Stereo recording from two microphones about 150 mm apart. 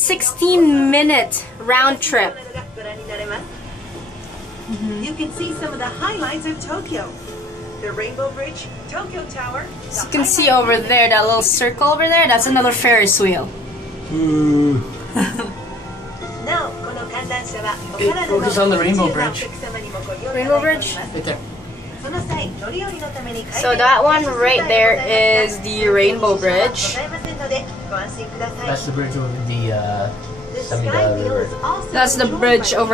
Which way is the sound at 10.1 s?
20° left (ahead or behind).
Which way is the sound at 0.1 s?
10° left (ahead or behind).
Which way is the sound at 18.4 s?
20° left (ahead or behind).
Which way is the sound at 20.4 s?
15° left (ahead or behind).